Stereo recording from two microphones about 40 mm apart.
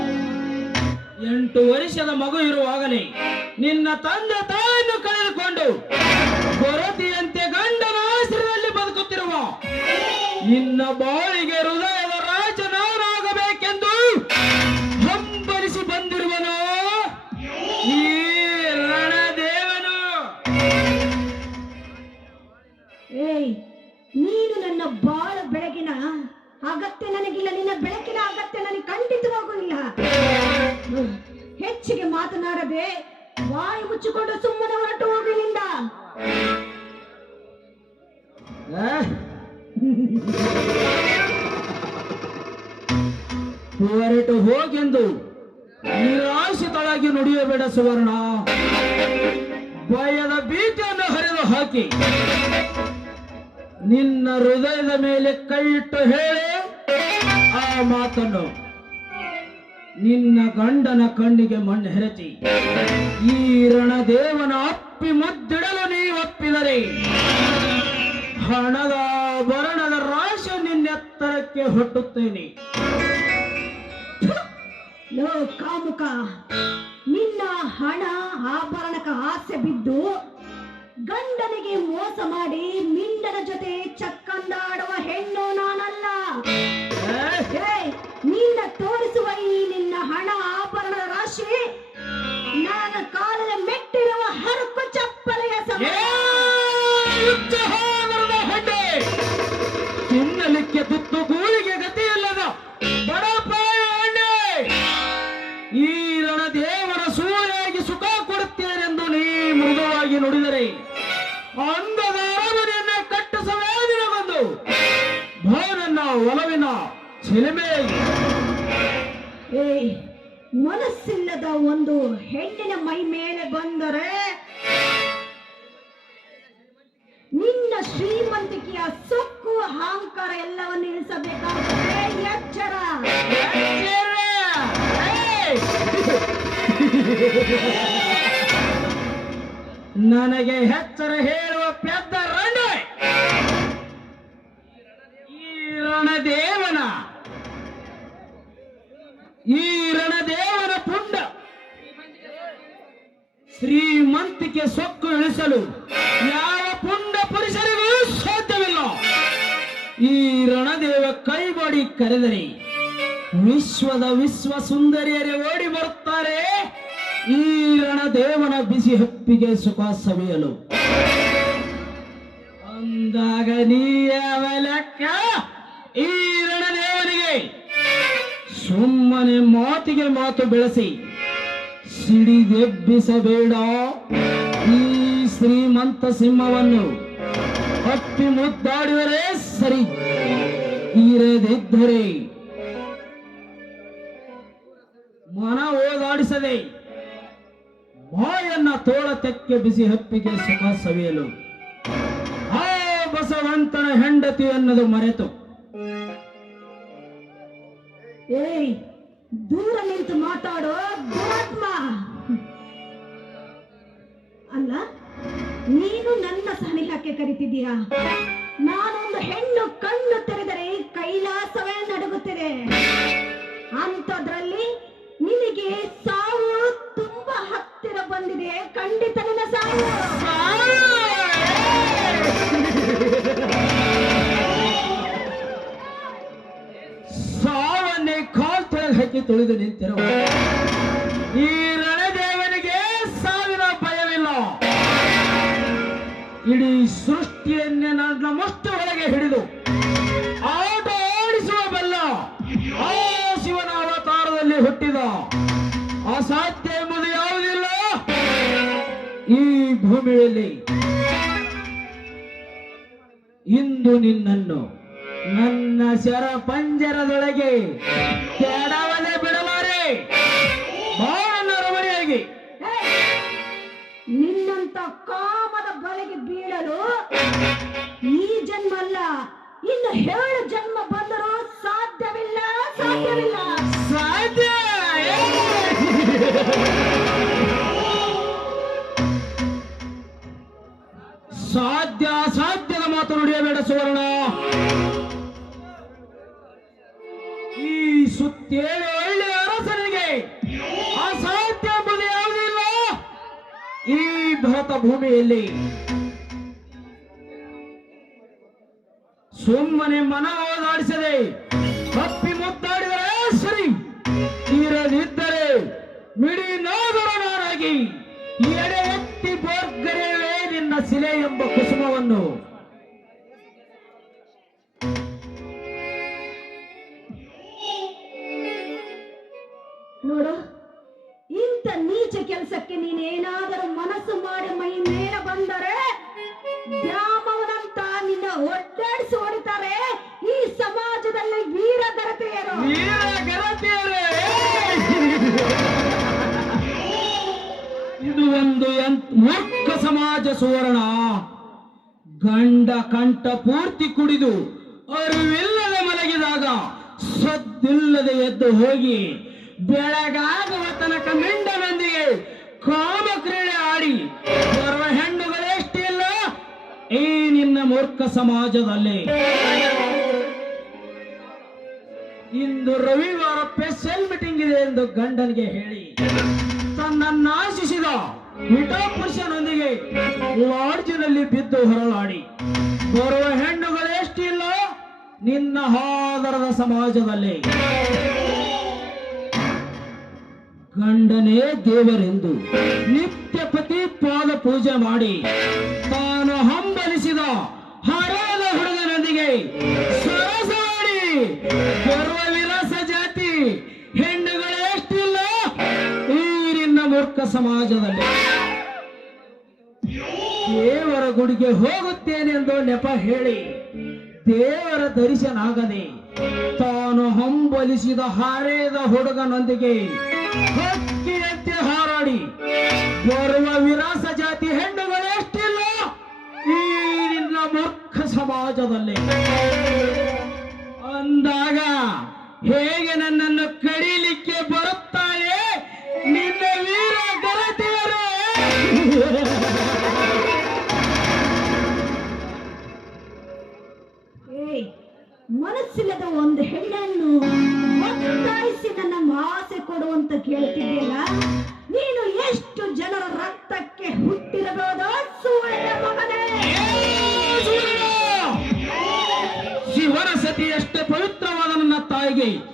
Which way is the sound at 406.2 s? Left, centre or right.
Centre.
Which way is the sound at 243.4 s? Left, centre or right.
Centre.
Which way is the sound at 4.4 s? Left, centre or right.
Left.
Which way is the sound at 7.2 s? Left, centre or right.
Centre.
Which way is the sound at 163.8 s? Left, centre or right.
Centre.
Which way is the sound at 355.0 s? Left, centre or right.
Centre.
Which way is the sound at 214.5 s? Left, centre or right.
Centre.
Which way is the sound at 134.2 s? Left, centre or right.
Centre.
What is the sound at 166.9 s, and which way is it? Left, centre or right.
Music, centre.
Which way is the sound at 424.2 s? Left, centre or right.
Centre.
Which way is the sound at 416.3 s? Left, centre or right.
Centre.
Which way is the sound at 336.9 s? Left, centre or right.
Centre.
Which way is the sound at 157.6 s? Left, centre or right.
Centre.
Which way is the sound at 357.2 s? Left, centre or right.
Centre.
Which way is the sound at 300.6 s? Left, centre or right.
Centre.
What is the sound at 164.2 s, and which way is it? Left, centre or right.
Music, left.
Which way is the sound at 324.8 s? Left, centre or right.
Centre.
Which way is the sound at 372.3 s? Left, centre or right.
Centre.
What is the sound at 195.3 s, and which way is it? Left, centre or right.
Music, centre.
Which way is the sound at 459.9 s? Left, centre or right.
Centre.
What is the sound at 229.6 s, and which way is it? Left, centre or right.
Children playing, centre.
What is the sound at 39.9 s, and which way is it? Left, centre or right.
Music, centre.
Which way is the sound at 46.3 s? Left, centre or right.
Centre.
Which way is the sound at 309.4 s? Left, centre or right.
Centre.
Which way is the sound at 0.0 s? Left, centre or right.
Centre.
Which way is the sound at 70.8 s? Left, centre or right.
Centre.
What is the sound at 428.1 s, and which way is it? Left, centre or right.
A man's voice, centre.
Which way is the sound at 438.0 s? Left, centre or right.
Centre.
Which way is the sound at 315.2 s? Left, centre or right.
Centre.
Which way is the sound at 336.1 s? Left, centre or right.
Centre.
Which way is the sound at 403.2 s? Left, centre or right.
Centre.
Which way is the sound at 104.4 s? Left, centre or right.
Centre.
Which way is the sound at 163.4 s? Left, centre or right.
Centre.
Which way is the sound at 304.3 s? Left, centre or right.
Centre.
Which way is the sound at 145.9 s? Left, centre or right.
Centre.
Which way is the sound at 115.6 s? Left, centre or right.
Centre.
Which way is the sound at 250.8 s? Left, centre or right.
Centre.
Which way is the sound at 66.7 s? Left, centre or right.
Centre.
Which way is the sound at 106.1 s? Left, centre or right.
Centre.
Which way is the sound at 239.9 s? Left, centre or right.
Centre.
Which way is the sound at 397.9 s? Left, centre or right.
Centre.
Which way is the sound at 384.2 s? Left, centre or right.
Centre.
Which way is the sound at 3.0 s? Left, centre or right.
Centre.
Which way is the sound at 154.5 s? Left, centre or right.
Centre.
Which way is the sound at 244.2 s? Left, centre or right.
Centre.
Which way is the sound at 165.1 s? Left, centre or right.
Centre.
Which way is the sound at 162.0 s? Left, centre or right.
Centre.